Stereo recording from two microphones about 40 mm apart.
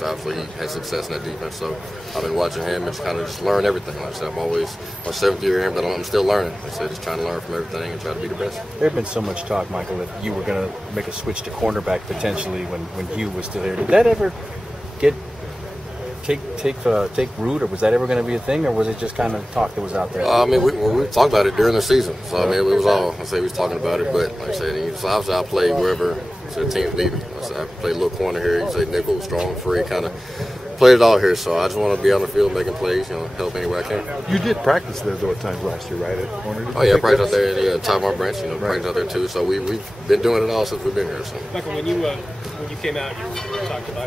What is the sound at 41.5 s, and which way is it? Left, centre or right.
Speech, centre.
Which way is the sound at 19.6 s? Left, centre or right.
Centre.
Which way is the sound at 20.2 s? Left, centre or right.
Centre.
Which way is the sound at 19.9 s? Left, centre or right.
Centre.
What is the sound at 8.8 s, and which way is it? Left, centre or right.
Speech, right.